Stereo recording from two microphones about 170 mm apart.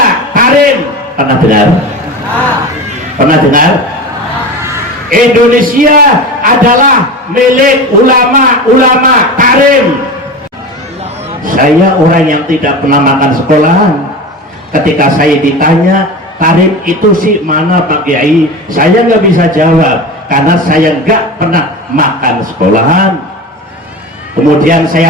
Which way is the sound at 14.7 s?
55° right (ahead or behind).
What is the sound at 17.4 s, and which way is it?
A man's voice, 55° right (ahead or behind).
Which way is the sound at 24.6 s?
55° right (ahead or behind).